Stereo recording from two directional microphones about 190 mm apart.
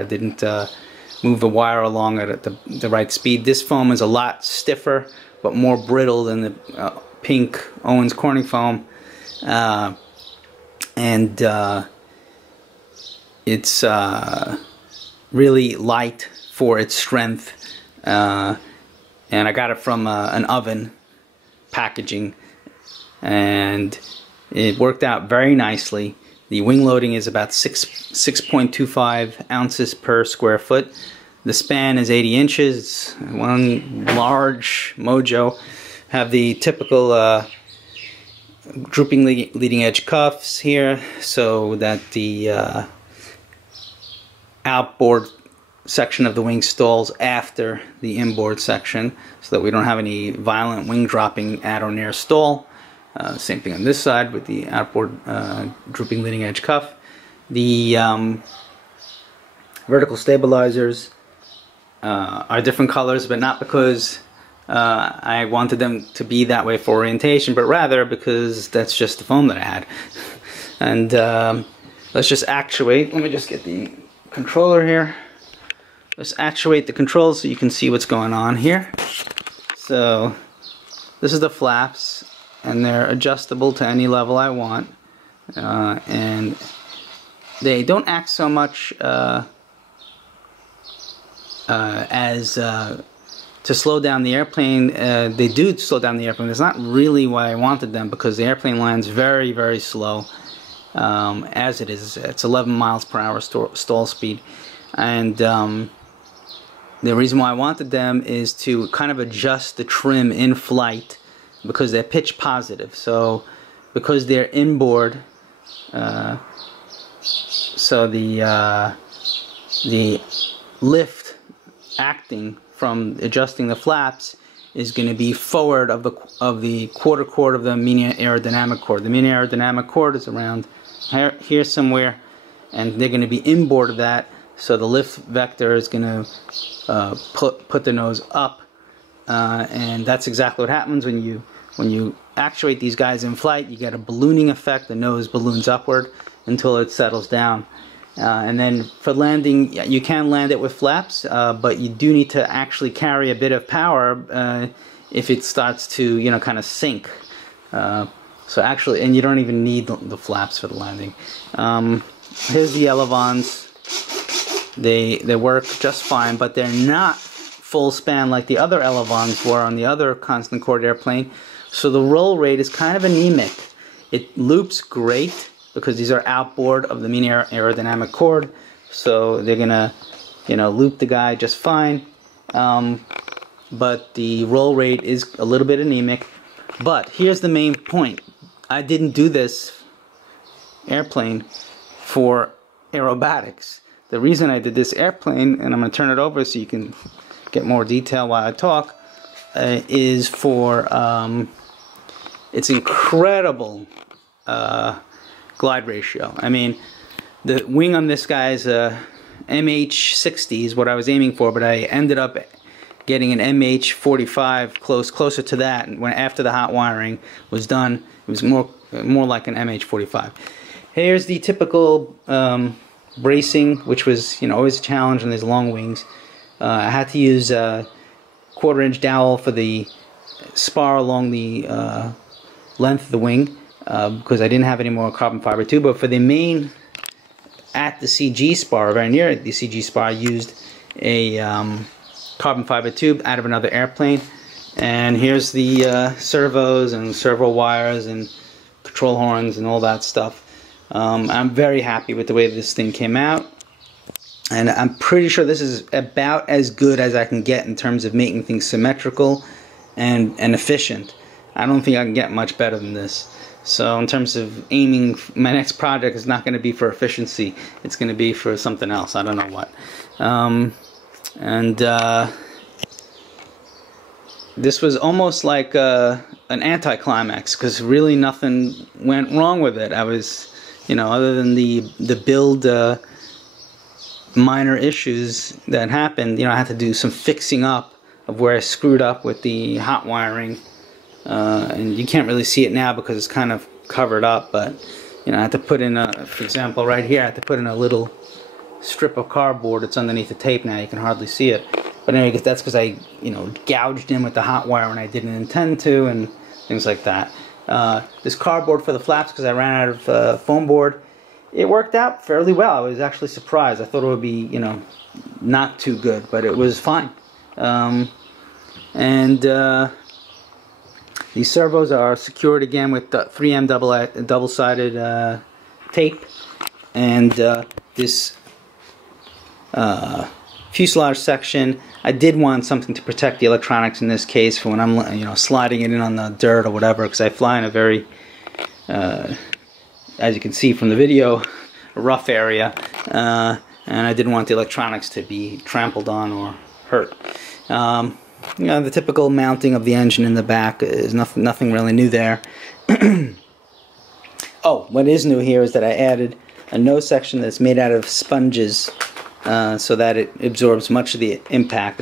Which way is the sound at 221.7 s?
10° right (ahead or behind).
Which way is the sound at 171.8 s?
15° right (ahead or behind).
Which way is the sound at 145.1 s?
15° right (ahead or behind).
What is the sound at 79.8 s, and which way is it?
Speech, 20° right (ahead or behind).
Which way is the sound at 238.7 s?
15° left (ahead or behind).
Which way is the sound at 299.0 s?
20° right (ahead or behind).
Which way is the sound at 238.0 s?
15° right (ahead or behind).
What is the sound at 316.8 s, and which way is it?
Speech, 15° right (ahead or behind).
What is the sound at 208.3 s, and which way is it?
Speech, 20° left (ahead or behind).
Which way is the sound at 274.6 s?
Centre (ahead or behind).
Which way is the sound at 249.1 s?
10° left (ahead or behind).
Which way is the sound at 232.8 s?
10° right (ahead or behind).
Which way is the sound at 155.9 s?
30° right (ahead or behind).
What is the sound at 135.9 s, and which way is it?
Speech, 25° right (ahead or behind).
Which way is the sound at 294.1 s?
5° left (ahead or behind).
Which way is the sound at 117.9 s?
20° right (ahead or behind).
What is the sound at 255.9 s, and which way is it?
Speech, centre (ahead or behind).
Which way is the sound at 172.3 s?
20° right (ahead or behind).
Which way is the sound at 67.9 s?
Centre (ahead or behind).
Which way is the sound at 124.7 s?
15° right (ahead or behind).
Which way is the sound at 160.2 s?
15° right (ahead or behind).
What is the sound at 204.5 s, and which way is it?
Speech, 20° left (ahead or behind).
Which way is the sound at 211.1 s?
20° left (ahead or behind).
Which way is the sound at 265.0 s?
10° left (ahead or behind).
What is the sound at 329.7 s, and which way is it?
Speech, centre (ahead or behind).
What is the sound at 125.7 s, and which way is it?
Speech, 30° right (ahead or behind).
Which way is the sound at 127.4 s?
25° right (ahead or behind).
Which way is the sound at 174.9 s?
25° right (ahead or behind).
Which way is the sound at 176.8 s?
30° right (ahead or behind).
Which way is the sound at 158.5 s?
20° right (ahead or behind).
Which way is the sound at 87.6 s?
15° right (ahead or behind).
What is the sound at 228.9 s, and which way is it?
Speech, 10° right (ahead or behind).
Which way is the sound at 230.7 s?
20° left (ahead or behind).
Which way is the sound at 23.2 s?
Centre (ahead or behind).